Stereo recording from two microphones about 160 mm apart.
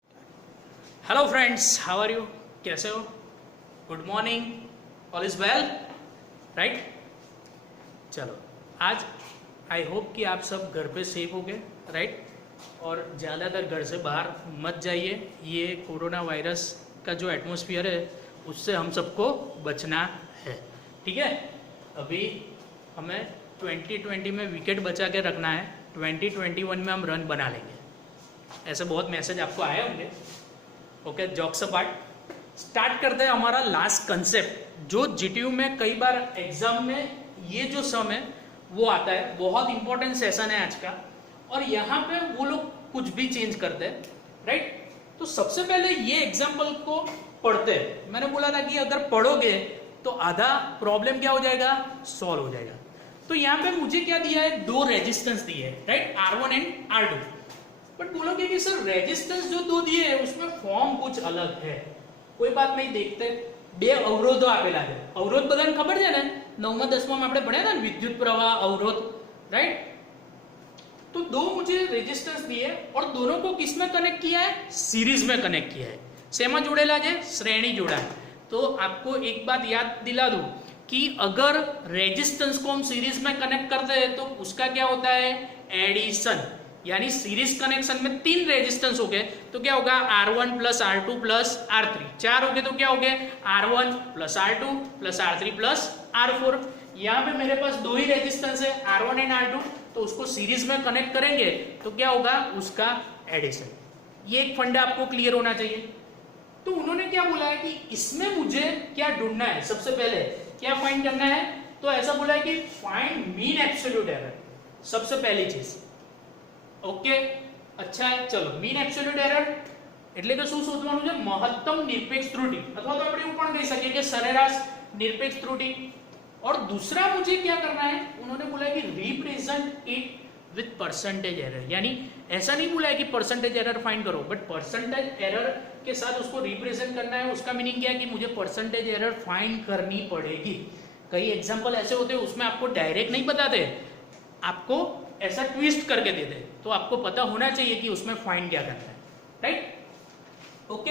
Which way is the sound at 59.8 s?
35° left (ahead or behind).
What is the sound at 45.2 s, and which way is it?
A woman's voice, 25° left (ahead or behind).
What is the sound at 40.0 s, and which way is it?
A woman's voice, 10° right (ahead or behind).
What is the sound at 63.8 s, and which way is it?
A man's voice, 25° left (ahead or behind).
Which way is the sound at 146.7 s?
10° left (ahead or behind).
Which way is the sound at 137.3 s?
10° left (ahead or behind).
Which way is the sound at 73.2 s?
30° left (ahead or behind).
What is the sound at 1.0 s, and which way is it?
A man's voice, centre (ahead or behind).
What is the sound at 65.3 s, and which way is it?
A man's voice, 25° left (ahead or behind).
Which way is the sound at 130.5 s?
Centre (ahead or behind).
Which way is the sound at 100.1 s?
20° left (ahead or behind).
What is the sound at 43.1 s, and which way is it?
Speech, 5° right (ahead or behind).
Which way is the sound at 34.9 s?
Centre (ahead or behind).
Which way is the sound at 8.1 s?
10° left (ahead or behind).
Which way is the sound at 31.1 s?
5° right (ahead or behind).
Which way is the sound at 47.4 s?
25° left (ahead or behind).